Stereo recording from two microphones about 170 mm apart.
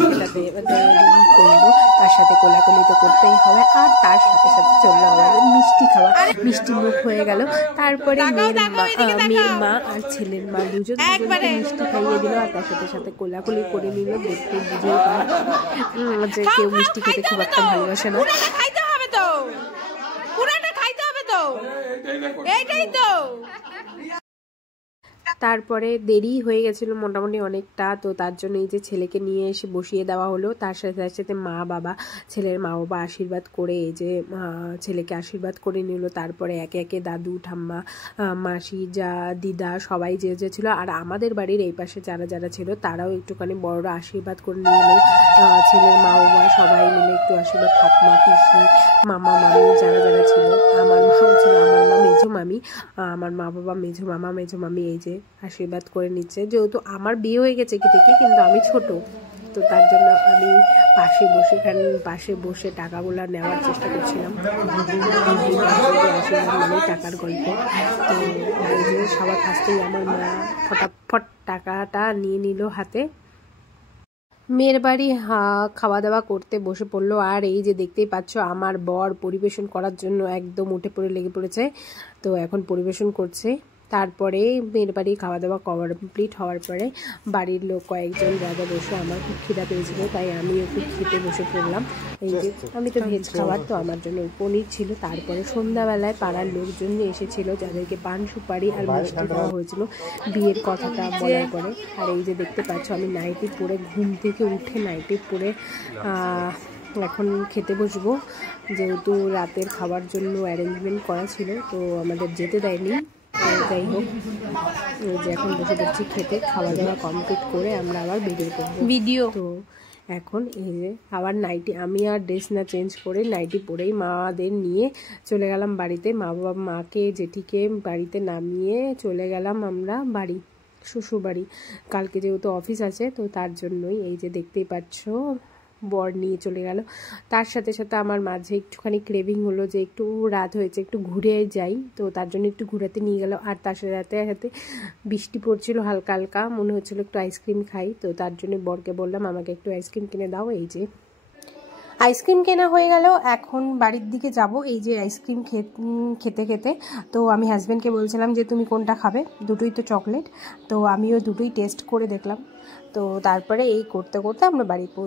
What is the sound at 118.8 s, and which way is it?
Speech, 10° left (ahead or behind).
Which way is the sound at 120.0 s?
20° left (ahead or behind).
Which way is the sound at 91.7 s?
20° left (ahead or behind).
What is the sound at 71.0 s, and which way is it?
Speech, 15° left (ahead or behind).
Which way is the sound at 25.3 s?
20° left (ahead or behind).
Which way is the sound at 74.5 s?
25° left (ahead or behind).